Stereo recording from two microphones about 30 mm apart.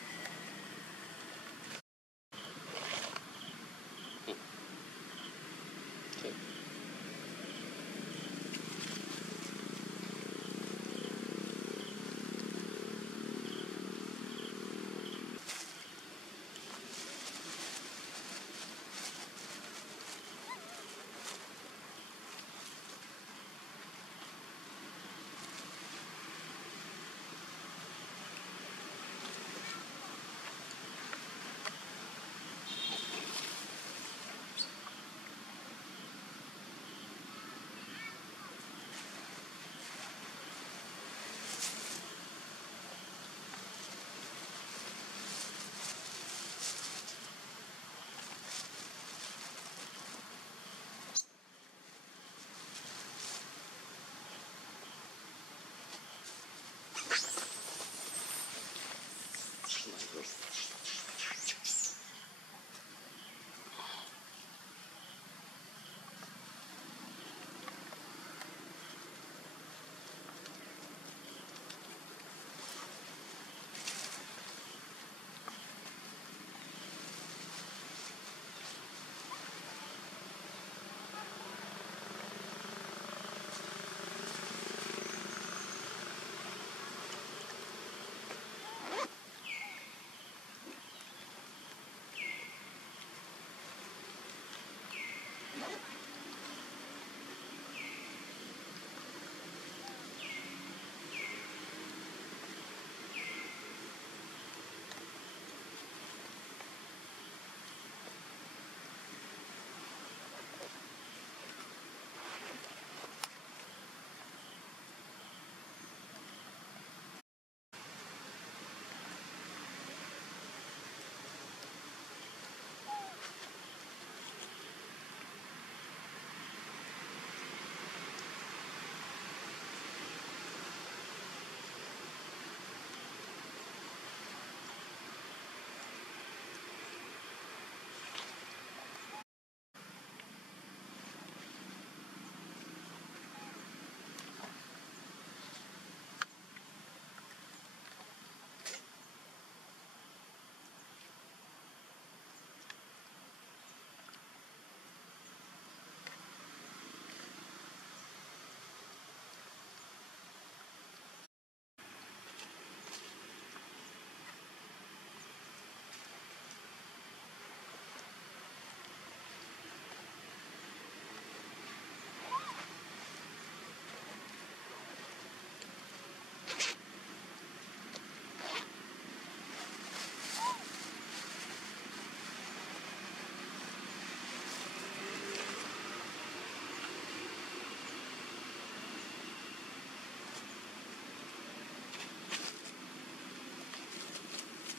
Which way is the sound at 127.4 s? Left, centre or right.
Centre.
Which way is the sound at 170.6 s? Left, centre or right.
Centre.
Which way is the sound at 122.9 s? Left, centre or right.
Centre.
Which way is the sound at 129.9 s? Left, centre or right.
Centre.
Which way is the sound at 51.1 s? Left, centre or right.
Left.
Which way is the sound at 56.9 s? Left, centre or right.
Centre.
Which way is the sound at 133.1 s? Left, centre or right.
Centre.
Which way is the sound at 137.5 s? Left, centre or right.
Centre.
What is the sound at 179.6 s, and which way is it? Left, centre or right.
Vehicle, centre.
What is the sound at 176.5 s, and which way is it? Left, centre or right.
Zipper, centre.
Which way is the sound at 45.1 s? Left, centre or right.
Centre.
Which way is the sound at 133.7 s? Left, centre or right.
Centre.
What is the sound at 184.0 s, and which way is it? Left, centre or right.
Vehicle, centre.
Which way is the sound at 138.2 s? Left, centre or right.
Centre.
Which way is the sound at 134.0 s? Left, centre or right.
Centre.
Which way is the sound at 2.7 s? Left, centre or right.
Right.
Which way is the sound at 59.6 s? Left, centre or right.
Centre.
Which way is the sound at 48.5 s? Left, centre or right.
Centre.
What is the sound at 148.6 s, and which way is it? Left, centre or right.
Vehicle, right.